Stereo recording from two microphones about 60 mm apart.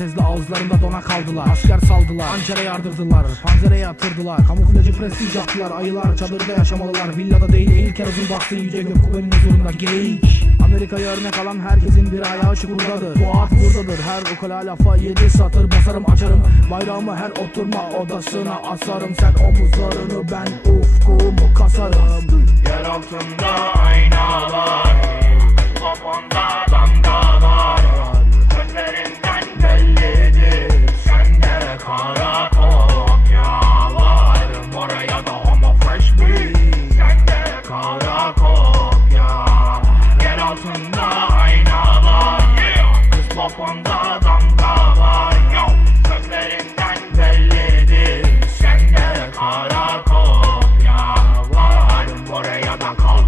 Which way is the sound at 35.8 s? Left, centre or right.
Left.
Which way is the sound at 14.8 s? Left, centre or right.
Left.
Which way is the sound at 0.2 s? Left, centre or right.
Left.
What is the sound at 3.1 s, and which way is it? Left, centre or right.
Music, left.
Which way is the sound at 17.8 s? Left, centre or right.
Left.